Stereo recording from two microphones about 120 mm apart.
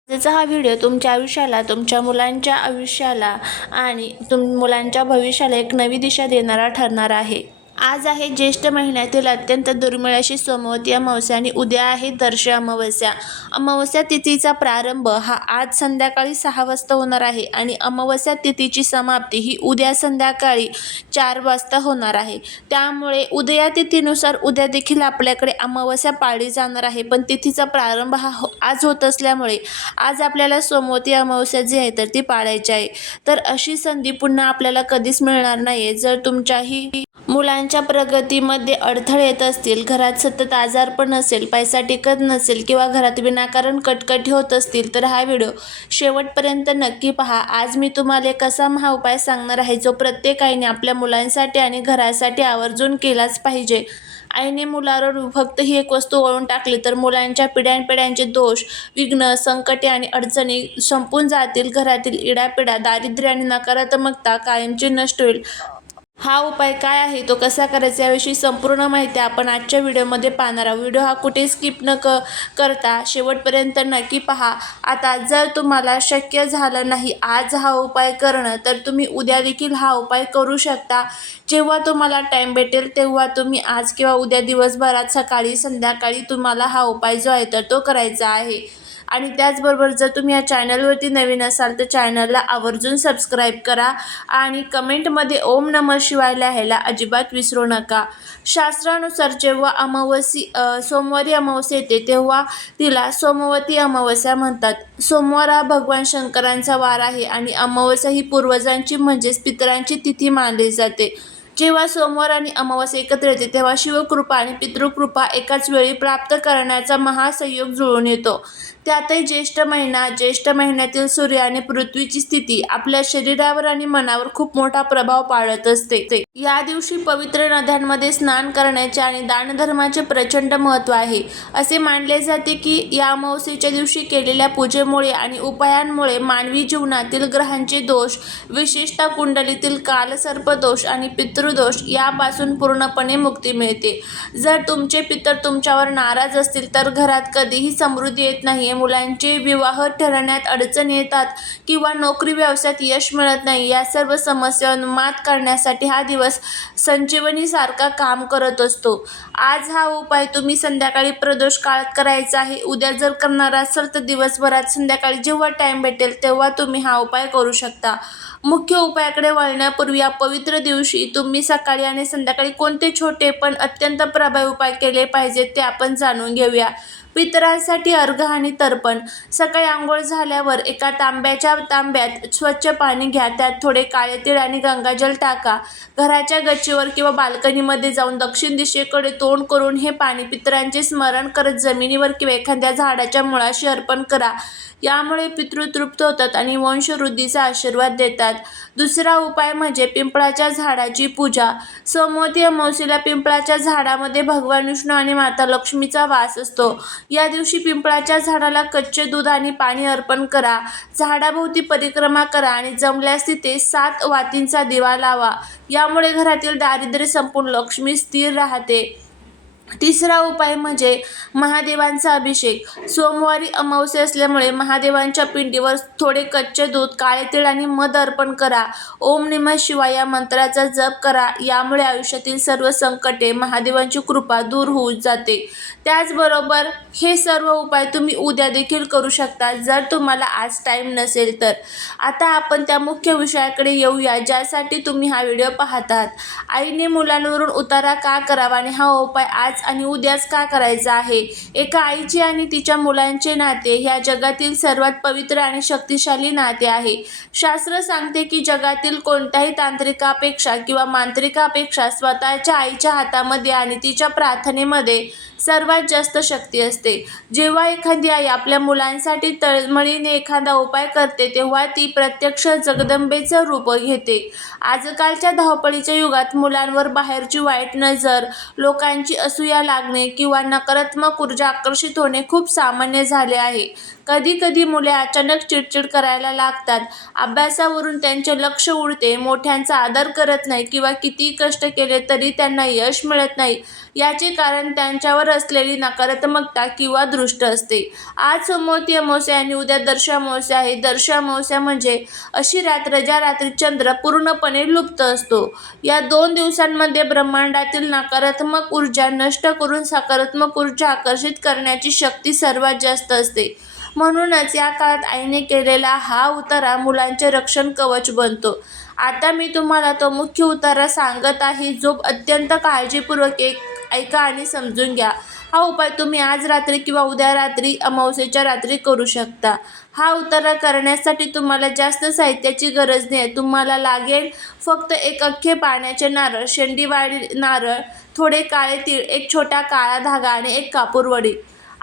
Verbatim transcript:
आजचा हा व्हिडिओ तुमच्या आयुष्याला, तुमच्या मुलांच्या आयुष्याला आणि तुम मुलांच्या भविष्याला एक नवी दिशा देणारा ठरणार आहे। आज आहे ज्येष्ठ महिन्यातील अत्यंत दुर्मिळ अशी सोमवती अमावस्या आणि उद्या आहे दर्श अमावस्या। अमावस्या तिथीचा प्रारंभ हा आज संध्याकाळी सहा वाजता होणार आहे आणि अमावस्या तिथीची समाप्ती ही उद्या संध्याकाळी चार वाजता होणार आहे। त्यामुळे उदया तिथीनुसार उद्या देखील आपल्याकडे अमावस्या पाळली जाणार आहे, पण तिथीचा प्रारंभ हा हो आज होत असल्यामुळे आज आपल्याला सोमवती अमावस्या जी आहे तर ती पाळायची आहे। तर अशी संधी पुन्हा आपल्याला कधीच मिळणार नाही। जर तुमच्याही मुलांच्या प्रगतीमध्ये अडथळे येत असतील, घरात सतत आजारपण असेल, पैसा टिकत नसेल किंवा घरात विनाकारण कटकटी होत असतील तर हा व्हिडिओ शेवटपर्यंत नक्की पहा। आज मी तुम्हाला एक असा महाउपाय सांगणार आहे जो प्रत्येक आईने आपल्या मुलांसाठी आणि घरासाठी आवर्जून केलाच पाहिजे। आईने मुलावर फक्त ही एक वस्तू वळून टाकली तर मुलांच्या पिढ्यानपिढ्यांचे दोष, विघ्न, संकटे आणि अडचणी संपून जातील। घरातील इडापिडा, दारिद्र्य आणि नकारात्मकता कायमची नष्ट होईल। हा उपाय काय आहे, तो कसा करायचा याविषयी संपूर्ण माहिती आपण आजच्या व्हिडिओमध्ये पाहणार आहोत। व्हिडिओ हा कुठे स्किप न क करता शेवटपर्यंत नक्की पहा। आता जर तुम्हाला शक्य झालं नाही आज हा उपाय करणं तर तुम्ही उद्या देखील हा उपाय करू शकता। जेव्हा तुम्हाला टाईम भेटेल तेव्हा तुम्ही आज किंवा उद्या दिवसभरात सकाळी संध्याकाळी तुम्हाला हा उपाय जो आहे तर तो करायचा आहे। आणि त्याचबरोबर जर तुम्ही या चॅनलवरती नवीन असाल तर चॅनलला आवर्जून सबस्क्राईब करा आणि कमेंटमध्ये ओम नमः शिवाय लिहायला अजिबात विसरू नका। शास्त्रानुसार जेव्हा अमावस्या सोमवारी अमावस्या येते तेव्हा तिला सोमवती अमावस्या म्हणतात। सोमवार हा भगवान शंकरांचा वार आहे आणि अमावस्या ही पूर्वजांची म्हणजेच पितरांची तिथी मानली जाते। जेव्हा सोमवार आणि अमावस्या एकत्र येते तेव्हा शिवकृपा आणि पितृकृपा एकाच वेळी प्राप्त करण्याचा महासंयोग जुळून येतो। त्यातही ज्येष्ठ महिना, ज्येष्ठ महिन्यातील सूर्य आणि पृथ्वीची स्थिती आपल्या शरीरावर आणि मनावर खूप मोठा प्रभाव पाडत असते। या दिवशी पवित्र नद्यांमध्ये स्नान करण्याचे आणि दानधर्माचे प्रचंड महत्त्व आहे। असे मानले जाते की या अमावस्येच्या दिवशी केलेल्या पूजेमुळे आणि उपायांमुळे मानवी जीवनातील ग्रहांचे दोष, विशेषतः कुंडलीतील कालसर्पदोष आणि पितृदोष यापासून पूर्णपणे मुक्ती मिळते। जर तुमचे पितर तुमच्यावर नाराज असतील तर घरात कधीही समृद्धी येत नाही, मुलांचे विवाह ठरण्यात अडचणी येतात किंवा नोकरी व्यवसायात यश मिळत नाही। या सर्व समस्यांवर मात करण्यासाठी हा दिवस संजीवनीसारखा काम करत असतो। आज हा उपाय तुम्ही संध्याकाळी प्रदोष काळात करायचा आहे। उद्या जर करणार असाल तर दिवसभरात संध्याकाळी जेव्हा टाईम भेटेल तेव्हा तुम्ही हा उपाय करू शकता। मुख्य उपायाकडे वळण्यापूर्वी या पवित्र दिवशी तुम्ही सकाळी आणि संध्याकाळी कोणते छोटे पण अत्यंत प्रभावी उपाय केले पाहिजेत ते आपण जाणून घेऊया। पितरांसाठी अर्घ आणि तर्पण। सकाळी आंघोळ झाल्यावर एका तांब्याच्या तांब्यात स्वच्छ पाणी घ्या. त्यात थोडे काळे तीळ आणि गंगाजल टाका. घराच्या गच्चीवर किंवा बाल्कनीमध्ये जाऊन दक्षिण दिशेकडे तोंड करून हे पाणी पितरांचे स्मरण करत जमिनीवर किंवा एखाद्या झाडाच्या मुळाशी अर्पण करा. यामुळे पितृ तृप्त होतात आणि वंशवृद्धीचा आशीर्वाद देतात. दुसरा उपाय म्हणजे पिंपळाच्या झाडाची पूजा. सोमवती अमावस्येला पिंपळाच्या झाडामध्ये भगवान विष्णू आणि माता लक्ष्मीचा वास असतो. या दिवशी पिंपळाच्या झाडाला कच्चे दूध आणि पाणी अर्पण करा. झाडाभोवती परिक्रमा करा आणि जमल्यास तिथे सात वातींचा दिवा लावा. यामुळे घरातील दारिद्र्य संपून लक्ष्मी स्थिर राहते. तिसरा उपाय म्हणजे महादेवांचा अभिषेक. सोमवारी अमावस्या असल्यामुळे महादेवांच्या पिंडीवर थोडे कच्चे दूध, काळे तीळ आणि मध अर्पण करा. ओम नमः शिवाय या मंत्राचा जप करा. यामुळे आयुष्यातील सर्व संकटे, महादेवांची कृपा दूर होऊन जाते. त्याचबरोबर हे सर्व उपाय तुम्ही उद्या देखील करू शकता जर तुम्हाला आज टाईम नसेल तर. आता आपण त्या मुख्य विषयाकडे येऊया ज्यासाठी तुम्ही हा व्हिडिओ पाहतात. आईने मुलांवरून उतारा का करावा आणि हा उपाय आज आणि उद्याच का करायचा आहे. एका आईचे आणि तिच्या मुलांचे नाते ह्या जगातील सर्वात पवित्र आणि शक्तिशाली नाते आहे. शास्त्र सांगते की जगातील कोणत्याही तांत्रिकापेक्षा किंवा मांत्रिकापेक्षा स्वतःच्या आईच्या हातामध्ये आणि तिच्या प्रार्थनेमध्ये सर्वात जास्त शक्ती असते. जेव्हा एखादी आई आपल्या मुलांसाठी तळमळीने एखादा उपाय करते तेव्हा ती प्रत्यक्ष जगदंबेचं रूप घेते. आजकालच्या धावपळीच्या युगात मुलांवर बाहेरची वाईट नजर, लोकांची असूया लागणे किंवा नकारात्मक ऊर्जा आकर्षित होणे खूप सामान्य झाले आहे. कधी कधी मुले अचानक चिडचिड करायला लागतात, अभ्यासावरून त्यांचे लक्ष उडते, मोठ्यांचा आदर करत नाही किंवा किती कष्ट केले तरी त्यांना यश मिळत नाही. याचे कारण त्यांच्यावर असलेली नकारात्मकता किंवा दृष्ट असते. आज सोमवती अमावस्या आणि उद्या दर्श अमावस्या आहे. दर्श अमावस्या म्हणजे अशी रात्र ज्या रात्री चंद्र पूर्णपणे लुप्त असतो. या दोन दिवसांमध्ये ब्रह्मांडातील नकारात्मक ऊर्जा नष्ट करून सकारात्मक ऊर्जा आकर्षित करण्याची शक्ती सर्वात जास्त असते. म्हणूनच या काळात आईने केलेला हा उतारा मुलांचे रक्षण कवच बनतो. आता मी तुम्हाला तो मुख्य उतारा सांगत आहे जो अत्यंत काळजीपूर्वक एक ऐका आणि समजून घ्या. हा उपाय तुम्ही आज रात्री किंवा उद्या रात्री अमावस्येच्या रात्री करू शकता. हा उतारा करण्यासाठी तुम्हाला जास्त साहित्याची गरज नाही. तुम्हाला लागेल फक्त एक अख्खे पाण्याचे नारळ, शेंडीवाडी नारळ, थोडे काळे तीळ, एक छोटा काळा धागा आणि एक कापूरवडी.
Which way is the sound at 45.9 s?
50° left (ahead or behind).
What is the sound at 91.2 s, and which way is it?
A woman's voice, 20° left (ahead or behind).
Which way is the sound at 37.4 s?
65° left (ahead or behind).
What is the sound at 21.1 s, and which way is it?
A woman's voice, 55° left (ahead or behind).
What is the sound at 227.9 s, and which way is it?
A woman's voice, 25° left (ahead or behind).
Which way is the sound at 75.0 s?
20° left (ahead or behind).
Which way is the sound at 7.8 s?
65° left (ahead or behind).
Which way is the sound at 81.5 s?
35° left (ahead or behind).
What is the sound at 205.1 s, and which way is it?
A woman's voice, 25° left (ahead or behind).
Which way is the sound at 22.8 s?
50° left (ahead or behind).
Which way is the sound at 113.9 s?
30° left (ahead or behind).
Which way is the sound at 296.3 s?
25° left (ahead or behind).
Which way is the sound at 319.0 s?
25° left (ahead or behind).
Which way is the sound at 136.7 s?
30° left (ahead or behind).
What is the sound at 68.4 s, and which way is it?
A woman's voice, 45° left (ahead or behind).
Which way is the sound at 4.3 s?
75° left (ahead or behind).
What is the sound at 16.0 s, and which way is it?
A woman's voice, 60° left (ahead or behind).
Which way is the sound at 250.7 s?
25° left (ahead or behind).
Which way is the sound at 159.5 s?
20° left (ahead or behind).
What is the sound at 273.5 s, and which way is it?
A woman's voice, 25° left (ahead or behind).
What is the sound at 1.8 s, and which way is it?
A woman's voice, 90° left.